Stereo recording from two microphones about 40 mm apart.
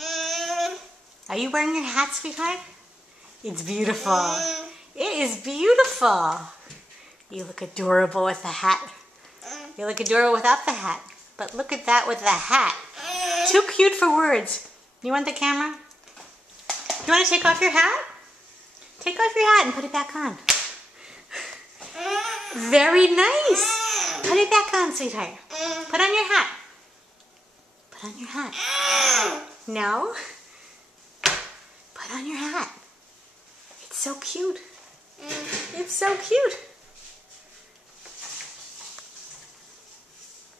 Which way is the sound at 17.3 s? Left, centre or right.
Centre.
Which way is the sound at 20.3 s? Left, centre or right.
Centre.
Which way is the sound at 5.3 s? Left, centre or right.
Centre.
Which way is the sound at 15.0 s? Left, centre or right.
Centre.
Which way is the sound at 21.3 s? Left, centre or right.
Centre.